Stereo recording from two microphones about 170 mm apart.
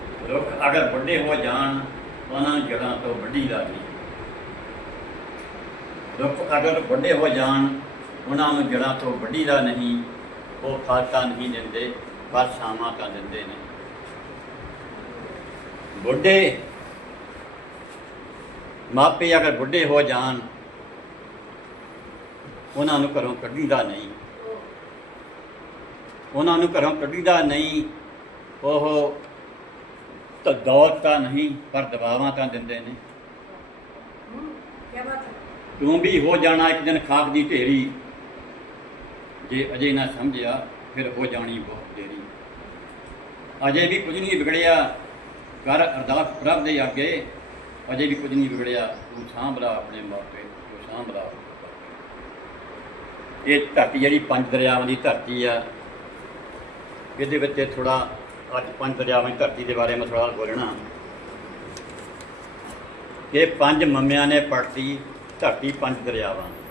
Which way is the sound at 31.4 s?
80° right.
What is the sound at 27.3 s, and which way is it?
A man's voice, 5° right (ahead or behind).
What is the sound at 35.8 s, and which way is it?
A man's voice, 75° right (ahead or behind).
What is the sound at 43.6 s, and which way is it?
A man's voice, 80° right.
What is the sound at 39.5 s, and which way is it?
A man's voice, 90° right.